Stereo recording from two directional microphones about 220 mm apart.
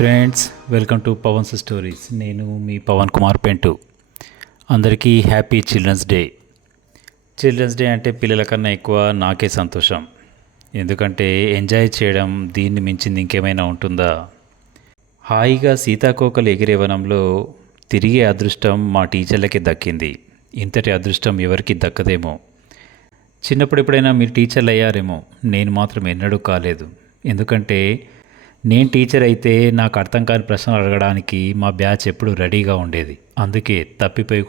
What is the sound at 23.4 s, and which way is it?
Speech, 45° right (ahead or behind).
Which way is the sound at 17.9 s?
45° right (ahead or behind).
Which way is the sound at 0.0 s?
50° right (ahead or behind).